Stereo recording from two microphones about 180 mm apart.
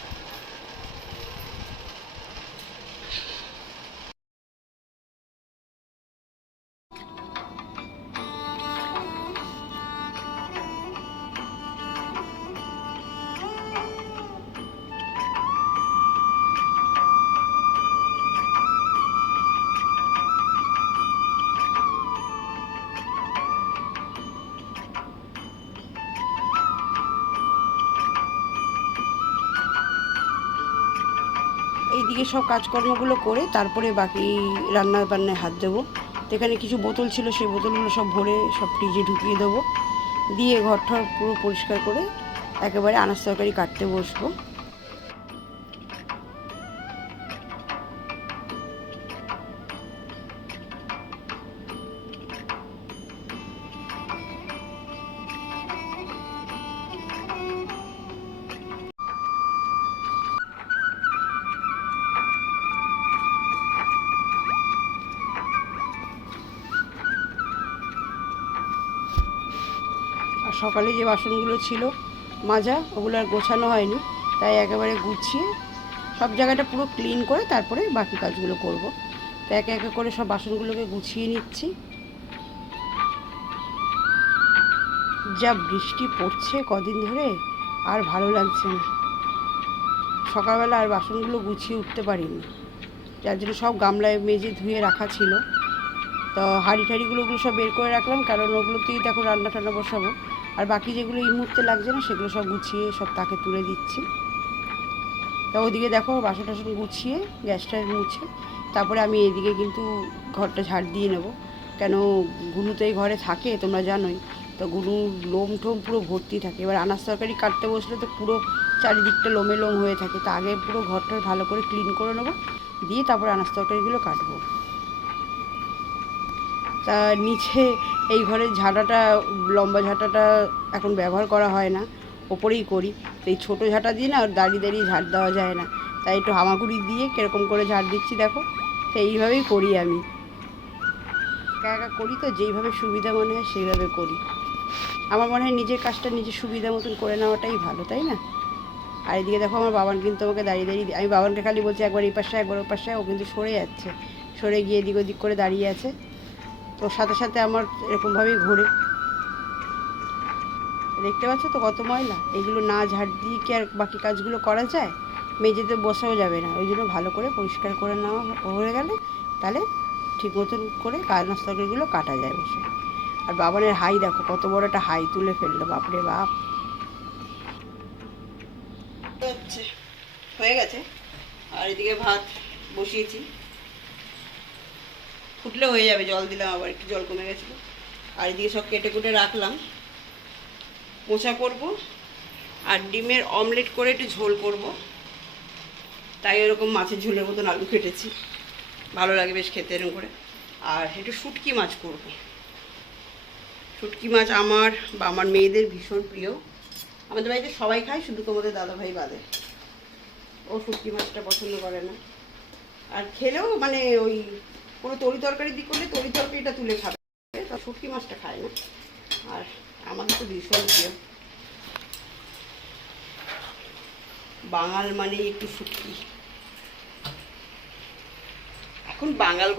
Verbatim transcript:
এইদিকে সব কাজকর্মগুলো করে তারপরে বাকি রান্না বান্নায় হাত দেবো। তো এখানে কিছু বোতল ছিল, সেই বোতলগুলো সব ভরে সব ফ্রিজে ঢুকিয়ে দেবো, দিয়ে ঘরটার পুরো পরিষ্কার করে একেবারে আনাজ তরকারি কাটতে বসবো। সকালে যে বাসনগুলো ছিল মাজা, ওগুলো আর গোছানো হয়নি, তাই একেবারে গুছিয়ে সব জায়গাটা পুরো ক্লিন করে তারপরে বাকি কাজগুলো করব। তো একে একে করে সব বাসনগুলোকে গুছিয়ে নিচ্ছি। যা বৃষ্টি পড়ছে কদিন ধরে, আর ভালো লাগছে না। সকালবেলা আর বাসনগুলো গুছিয়ে উঠতে পারিনি, যার জন্য সব গামলায় মেজে ধুয়ে রাখা ছিল। তো হাঁড়ি ঠাড়িগুলো ওগুলো সব বের করে রাখলাম, কারণ ওগুলোতেই দেখো রান্না টান্না বসাবো। আর বাকি যেগুলো এই মুহূর্তে লাগছে না সেগুলো সব গুছিয়ে সব তাকে তুলে দিচ্ছি। তা ওদিকে দেখো বাসন টাসন গুছিয়ে গ্যাসটা মুছে তারপরে আমি এইদিকে কিন্তু ঘরটা ঝাড় দিয়ে নেব, কেন গুনু তো এই ঘরে থাকে তোমরা জানোই। তো গুনুর লোম টোম পুরো ভর্তি থাকে। এবার আনাজ তরকারি কাটতে বসলে তো পুরো চারিদিকটা লোমে লোম হয়ে থাকে। তো আগে পুরো ঘরটা ভালো করে ক্লিন করে নেবো, দিয়ে তারপরে আনাজ তরকারিগুলো কাটবো। তা নিচে এই ঘরের ঝাঁটাটা, লম্বা ঝাঁটাটা এখন ব্যবহার করা হয় না, ওপরেই করি। তো এই ছোটো ঝাঁটা দিয়ে না দাঁড়িয়ে দাঁড়িয়ে ঝাড় দেওয়া যায় না, তাই একটু হামাগুড়ি দিয়ে কীরকম করে ঝাড় দিচ্ছি দেখো। তো এইভাবেই করি আমি, একা একা করি তো, যেইভাবে সুবিধা মনে হয় সেইভাবে করি। আমার মনে হয় নিজের কাজটা নিজের সুবিধা মতন করে নেওয়াটাই ভালো, তাই না? আর এদিকে দেখো আমার বাবান কিন্তু আমাকে দাঁড়িয়ে দাঁড়িয়ে, আমি বাবানকে খালি বলছি একবার এই পাশে একবার ওর পাশে, ও কিন্তু সরে যাচ্ছে, সরে গিয়ে এদিক ওদিক করে দাঁড়িয়ে আছে। তো সাথে সাথে আমার এরকমভাবেই ঘোরে। দেখতে পাচ্ছ তো কত ময়লা, এগুলো না ঝাড় দিয়ে কি আর বাকি কাজগুলো করা যায়? মেঝেতে বসাও যাবে না, ওই জন্য ভালো করে পরিষ্কার করে নেওয়া হয়ে গেলে তাহলে ঠিক মতন করে আনাজ তরকারিগুলো কাটা যায় বসে। আর বাবানের হাই দেখো কত বড় একটা হাই তুলে ফেললো, বাপরে বাপ। হয়ে গেছে। আর এদিকে ভাত বসিয়েছি, ফুটলে হয়ে যাবে, জল দিলাম, আবার একটু জল কমে গেছিলো। আর এদিকে সব কেটে কুটে রাখলাম, মোচা করব আর ডিমের অমলেট করে একটু ঝোল করব, তাই এরকম মাছের ঝোলের মতন আলু কেটেছি, ভালো লাগে বেশ খেতে এরকম করে। আর একটু শুটকি মাছ করব। শুটকি মাছ আমার বা আমার মেয়েদের ভীষণ প্রিয়, আমাদের বাড়িতে সবাই খায়, শুধু তোমাদের দাদাভাই বাদে, ও শুটকি মাছটা পছন্দ করে না। আর খেলেও মানে ওই কোনো তরি তরকারি দিয়ে করলে তরি তরকারিটা তুলে খাবে, তা শুটকি মাছটা খায় না। আর আমাদের তো ভীষণ প্রিয়, বাঙাল মানেই একটু শুটকি। এখন বাঙাল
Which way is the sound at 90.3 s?
5° left (ahead or behind).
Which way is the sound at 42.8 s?
10° left (ahead or behind).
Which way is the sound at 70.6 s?
Centre (ahead or behind).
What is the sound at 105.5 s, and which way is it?
Speech, centre (ahead or behind).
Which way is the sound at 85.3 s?
5° left (ahead or behind).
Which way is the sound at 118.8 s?
Centre (ahead or behind).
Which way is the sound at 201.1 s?
5° left (ahead or behind).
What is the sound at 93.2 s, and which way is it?
Speech, 5° left (ahead or behind).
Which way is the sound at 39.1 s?
45° left (ahead or behind).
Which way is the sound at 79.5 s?
Centre (ahead or behind).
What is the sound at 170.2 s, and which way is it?
Speech, centre (ahead or behind).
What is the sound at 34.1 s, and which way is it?
Speech, 50° left (ahead or behind).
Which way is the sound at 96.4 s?
Centre (ahead or behind).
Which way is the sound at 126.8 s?
Centre (ahead or behind).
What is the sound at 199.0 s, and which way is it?
Speech, centre (ahead or behind).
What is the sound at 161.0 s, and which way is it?
Speech, 5° left (ahead or behind).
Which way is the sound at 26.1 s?
50° left (ahead or behind).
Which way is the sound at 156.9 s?
5° left (ahead or behind).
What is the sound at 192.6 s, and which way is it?
Speech, centre (ahead or behind).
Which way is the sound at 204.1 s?
5° left (ahead or behind).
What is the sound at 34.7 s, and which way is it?
Speech, 5° left (ahead or behind).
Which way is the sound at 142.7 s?
Centre (ahead or behind).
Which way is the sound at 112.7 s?
Centre (ahead or behind).